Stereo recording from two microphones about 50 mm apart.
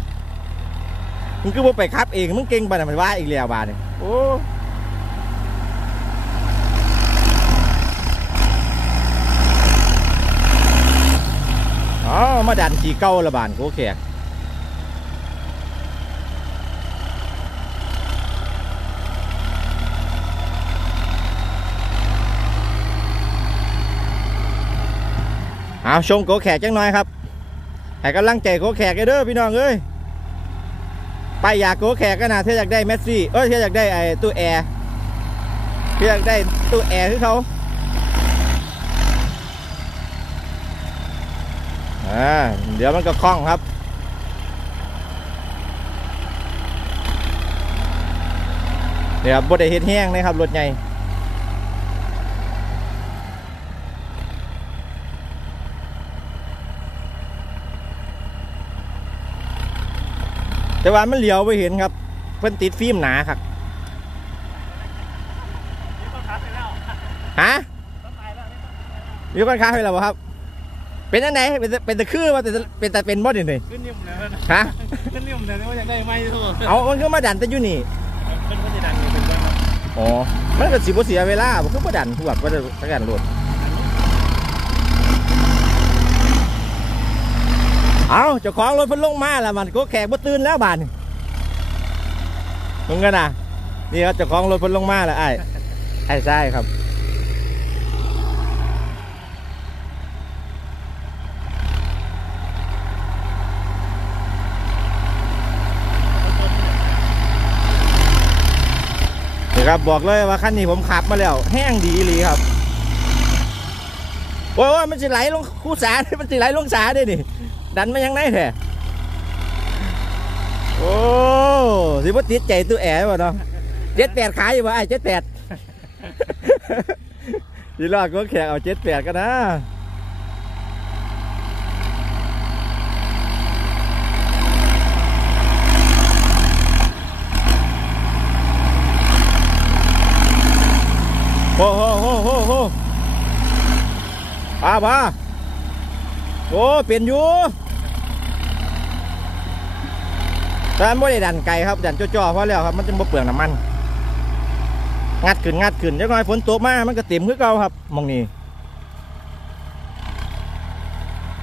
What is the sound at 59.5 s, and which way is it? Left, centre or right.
Vehicle, right.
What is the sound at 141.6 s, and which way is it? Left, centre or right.
Vehicle, left.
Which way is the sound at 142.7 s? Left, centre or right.
Right.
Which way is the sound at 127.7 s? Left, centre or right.
Left.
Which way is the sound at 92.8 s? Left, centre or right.
Centre.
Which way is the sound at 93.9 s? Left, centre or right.
Centre.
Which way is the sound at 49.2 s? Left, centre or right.
Centre.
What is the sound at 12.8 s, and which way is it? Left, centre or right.
Speech, centre.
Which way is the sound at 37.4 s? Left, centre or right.
Right.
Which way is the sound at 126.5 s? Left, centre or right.
Left.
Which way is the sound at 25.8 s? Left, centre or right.
Centre.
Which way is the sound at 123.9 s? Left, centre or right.
Left.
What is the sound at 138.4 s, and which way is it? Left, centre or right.
Vehicle, right.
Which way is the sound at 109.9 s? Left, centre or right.
Centre.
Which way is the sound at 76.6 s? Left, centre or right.
Left.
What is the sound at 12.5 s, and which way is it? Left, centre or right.
Speech, centre.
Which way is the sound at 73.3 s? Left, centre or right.
Left.